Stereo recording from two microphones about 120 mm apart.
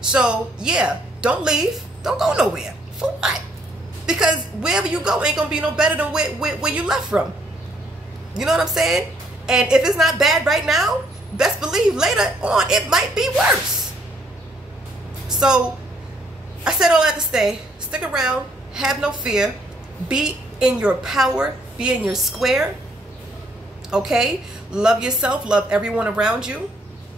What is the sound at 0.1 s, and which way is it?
A woman's voice, 5° right (ahead or behind).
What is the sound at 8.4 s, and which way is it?
A woman's voice, 5° right (ahead or behind).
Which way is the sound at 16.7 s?
5° right (ahead or behind).